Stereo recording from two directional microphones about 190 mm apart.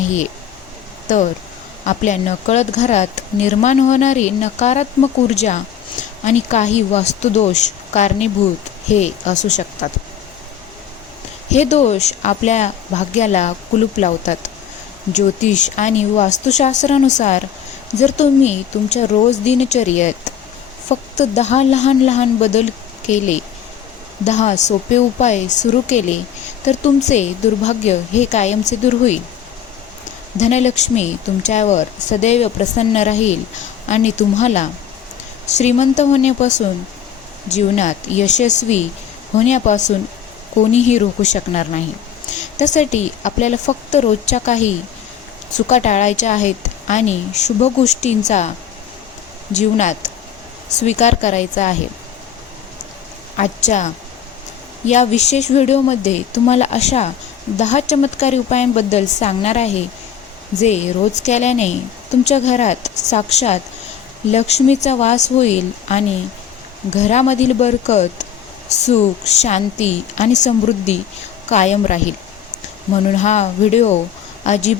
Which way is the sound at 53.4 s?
40° left (ahead or behind).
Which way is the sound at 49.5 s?
40° left (ahead or behind).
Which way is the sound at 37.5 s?
35° left (ahead or behind).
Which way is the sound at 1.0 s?
40° left (ahead or behind).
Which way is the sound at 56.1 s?
35° left (ahead or behind).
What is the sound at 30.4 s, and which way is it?
Speech, 35° left (ahead or behind).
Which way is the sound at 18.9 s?
35° left (ahead or behind).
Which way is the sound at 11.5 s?
35° left (ahead or behind).